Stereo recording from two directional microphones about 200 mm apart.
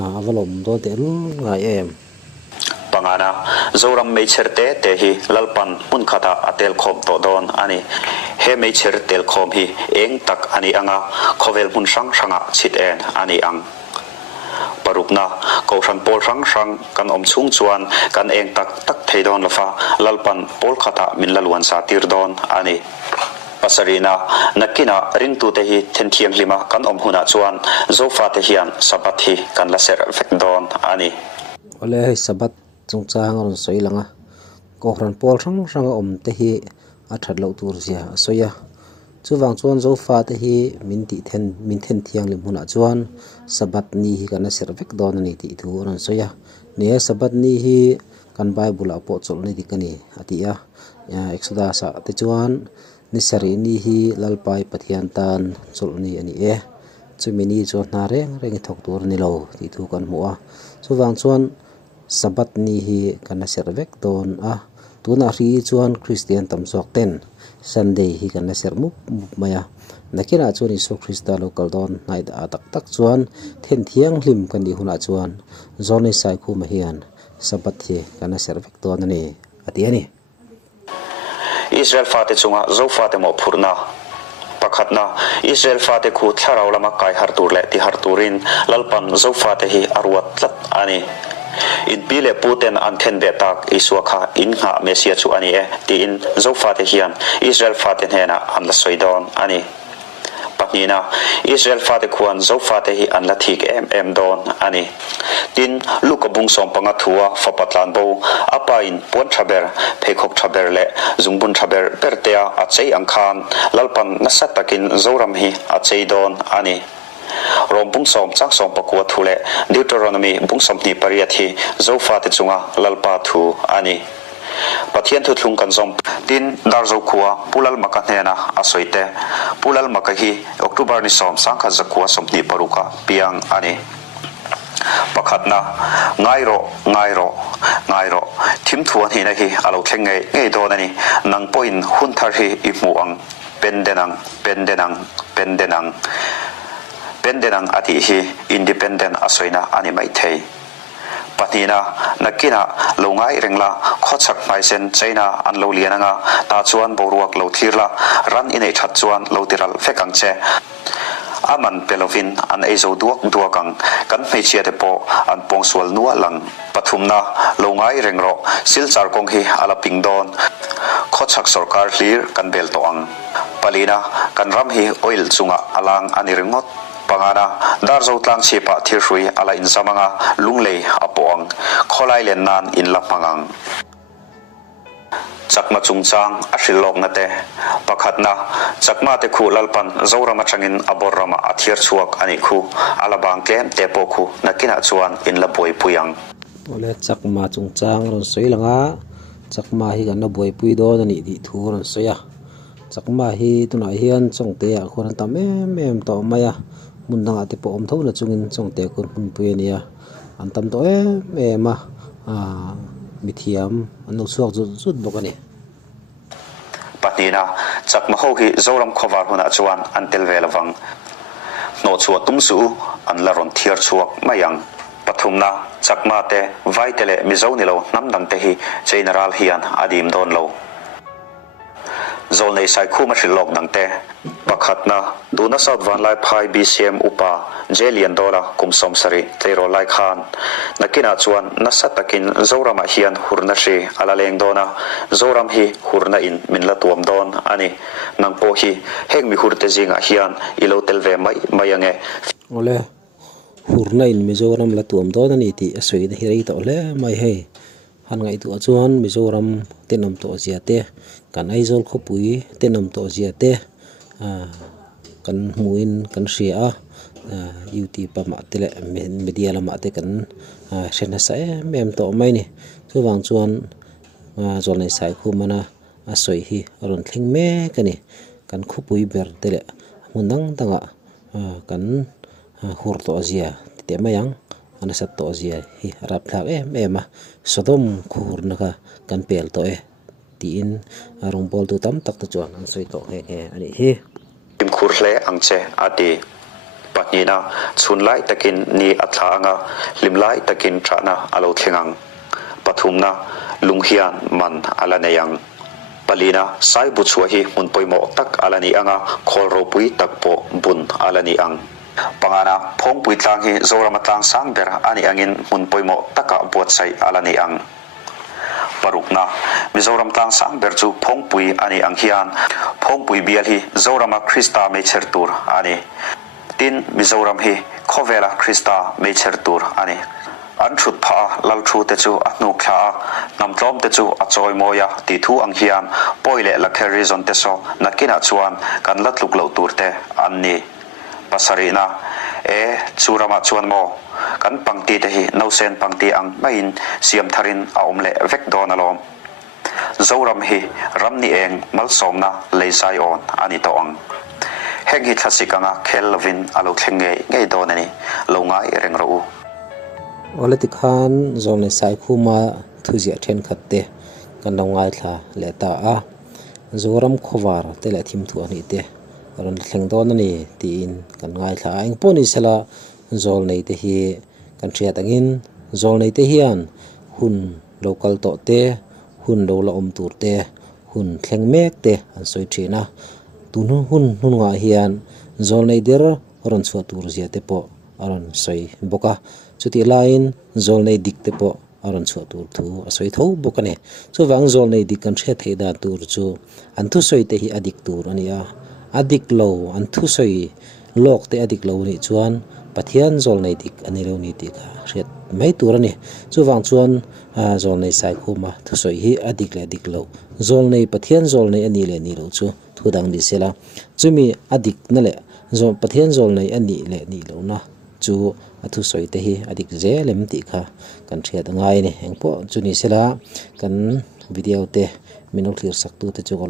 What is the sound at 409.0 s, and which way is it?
Speech, 45° right (ahead or behind).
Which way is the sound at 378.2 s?
20° right (ahead or behind).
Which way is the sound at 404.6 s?
45° right (ahead or behind).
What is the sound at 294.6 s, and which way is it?
A man's voice, 55° left (ahead or behind).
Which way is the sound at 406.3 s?
25° right (ahead or behind).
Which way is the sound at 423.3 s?
40° right (ahead or behind).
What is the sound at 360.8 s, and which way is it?
Speech, 15° right (ahead or behind).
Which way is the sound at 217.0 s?
45° left (ahead or behind).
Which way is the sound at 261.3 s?
35° right (ahead or behind).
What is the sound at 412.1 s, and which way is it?
Speech, 25° right (ahead or behind).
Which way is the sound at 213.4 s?
20° left (ahead or behind).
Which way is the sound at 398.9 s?
45° right (ahead or behind).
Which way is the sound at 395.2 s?
45° right (ahead or behind).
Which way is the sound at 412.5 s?
50° right (ahead or behind).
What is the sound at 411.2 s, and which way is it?
Speech, 25° right (ahead or behind).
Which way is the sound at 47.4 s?
20° left (ahead or behind).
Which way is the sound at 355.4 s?
55° left (ahead or behind).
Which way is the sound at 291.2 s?
45° right (ahead or behind).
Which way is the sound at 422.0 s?
25° right (ahead or behind).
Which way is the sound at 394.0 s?
25° right (ahead or behind).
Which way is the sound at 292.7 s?
5° left (ahead or behind).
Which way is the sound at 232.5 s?
40° left (ahead or behind).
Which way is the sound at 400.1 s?
50° right (ahead or behind).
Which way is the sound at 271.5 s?
40° right (ahead or behind).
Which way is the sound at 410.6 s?
45° right (ahead or behind).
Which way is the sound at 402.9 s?
45° right (ahead or behind).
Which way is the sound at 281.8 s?
40° right (ahead or behind).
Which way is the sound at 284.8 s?
25° right (ahead or behind).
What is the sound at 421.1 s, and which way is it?
Speech, 25° right (ahead or behind).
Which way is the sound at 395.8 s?
25° right (ahead or behind).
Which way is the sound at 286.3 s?
30° right (ahead or behind).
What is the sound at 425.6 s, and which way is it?
Speech, 25° right (ahead or behind).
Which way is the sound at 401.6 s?
25° right (ahead or behind).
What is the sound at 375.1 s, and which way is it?
Speech, 30° right (ahead or behind).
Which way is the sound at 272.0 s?
45° right (ahead or behind).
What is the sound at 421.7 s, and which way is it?
Speech, 40° right (ahead or behind).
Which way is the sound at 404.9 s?
45° right (ahead or behind).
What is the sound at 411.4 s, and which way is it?
Speech, 45° right (ahead or behind).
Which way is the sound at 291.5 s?
35° right (ahead or behind).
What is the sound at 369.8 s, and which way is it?
Speech, 20° right (ahead or behind).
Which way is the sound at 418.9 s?
40° right (ahead or behind).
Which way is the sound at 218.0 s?
45° left (ahead or behind).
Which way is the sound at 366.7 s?
25° right (ahead or behind).